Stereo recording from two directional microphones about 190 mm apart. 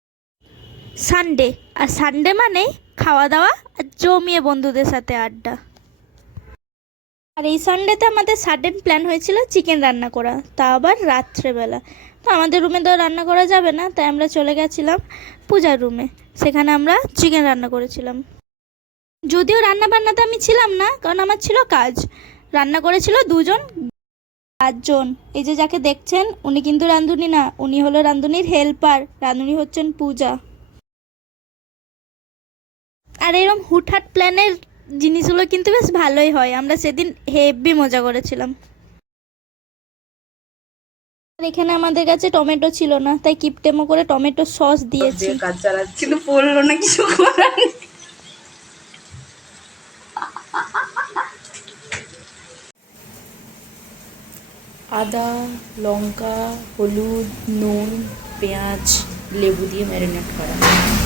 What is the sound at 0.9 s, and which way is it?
A woman's voice, 55° right (ahead or behind).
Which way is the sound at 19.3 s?
55° right (ahead or behind).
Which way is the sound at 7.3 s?
35° right (ahead or behind).